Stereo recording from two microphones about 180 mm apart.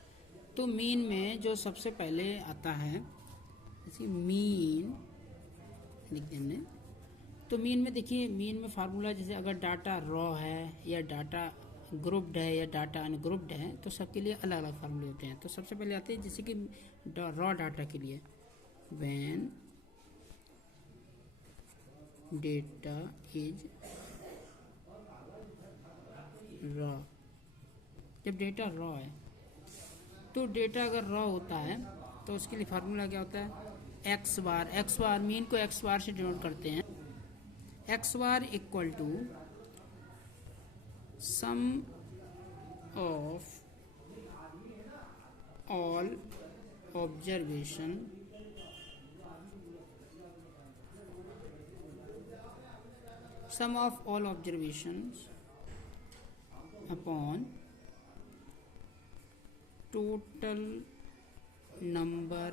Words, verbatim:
तो मीन में जो सबसे पहले आता है जैसे मीन लिख देंगे। तो मीन में देखिए, मीन में फार्मूला जैसे अगर डाटा रॉ है या डाटा ग्रुप्ड है या डाटा अनग्रुप्ड है तो सबके लिए अलग अलग फार्मूले होते हैं। तो सबसे पहले आते हैं जैसे कि रॉ डाटा के लिए, व्हेन डेटा इज रॉ, जब डेटा रॉ है तो डेटा अगर रॉ होता है तो उसके लिए फार्मूला क्या होता है, एक्स बार। एक्स बार मीन को एक्स बार से डिनोट करते हैं। X bar equal to some of all observation some of all observations upon total number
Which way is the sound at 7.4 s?
40° left (ahead or behind).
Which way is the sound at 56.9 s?
40° left (ahead or behind).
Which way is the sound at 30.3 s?
45° left (ahead or behind).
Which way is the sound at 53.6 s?
40° left (ahead or behind).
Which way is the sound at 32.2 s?
50° left (ahead or behind).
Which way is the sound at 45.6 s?
45° left (ahead or behind).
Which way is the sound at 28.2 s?
50° left (ahead or behind).